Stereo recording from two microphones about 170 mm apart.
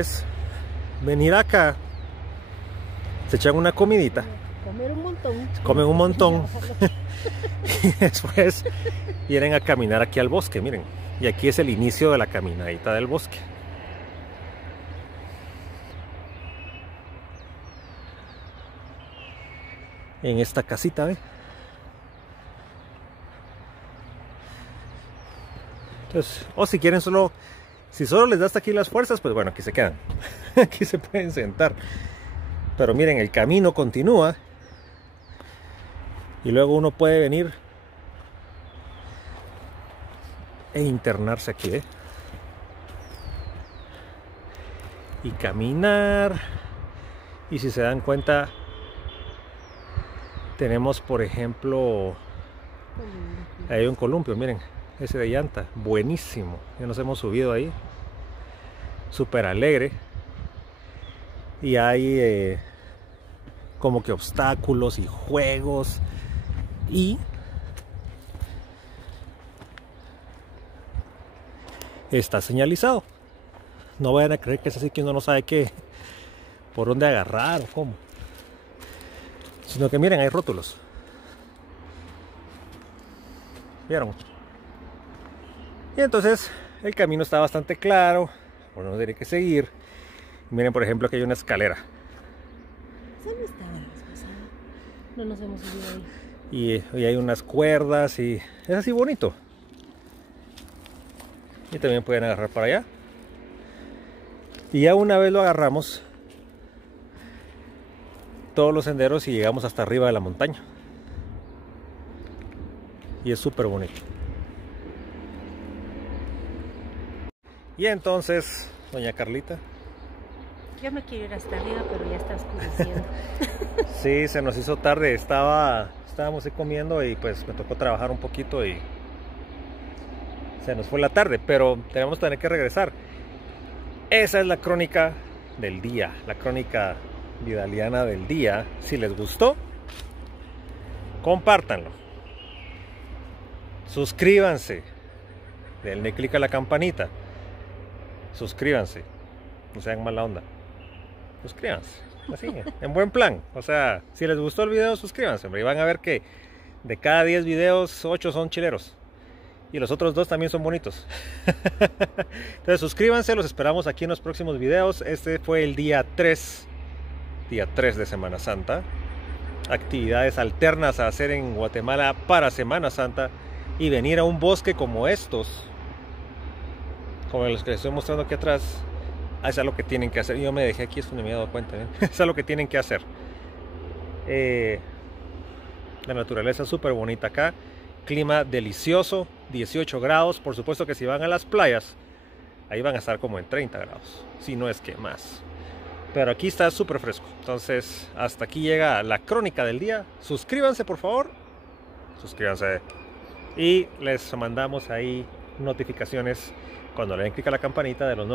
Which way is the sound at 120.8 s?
5° left (ahead or behind).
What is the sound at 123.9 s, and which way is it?
Speech, 20° right (ahead or behind).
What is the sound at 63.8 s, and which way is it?
Speech, 20° right (ahead or behind).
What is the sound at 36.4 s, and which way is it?
Speech, 30° right (ahead or behind).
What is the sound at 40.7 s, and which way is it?
Speech, 20° right (ahead or behind).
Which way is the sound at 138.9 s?
10° right (ahead or behind).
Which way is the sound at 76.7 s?
35° right (ahead or behind).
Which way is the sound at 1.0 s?
20° right (ahead or behind).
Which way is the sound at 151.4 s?
5° right (ahead or behind).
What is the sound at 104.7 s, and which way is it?
Speech, 10° right (ahead or behind).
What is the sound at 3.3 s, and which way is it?
Speech, 20° right (ahead or behind).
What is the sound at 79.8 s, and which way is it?
Speech, 25° right (ahead or behind).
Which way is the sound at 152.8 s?
5° right (ahead or behind).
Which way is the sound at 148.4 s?
5° right (ahead or behind).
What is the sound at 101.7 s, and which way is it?
Speech, 10° right (ahead or behind).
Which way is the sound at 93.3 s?
40° left (ahead or behind).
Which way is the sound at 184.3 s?
10° right (ahead or behind).